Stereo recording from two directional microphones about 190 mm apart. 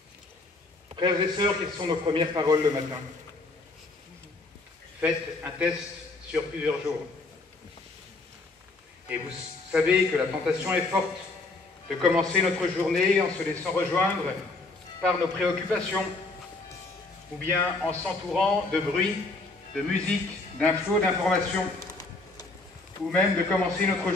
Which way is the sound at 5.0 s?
10° right (ahead or behind).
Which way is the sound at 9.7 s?
5° right (ahead or behind).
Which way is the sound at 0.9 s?
25° right (ahead or behind).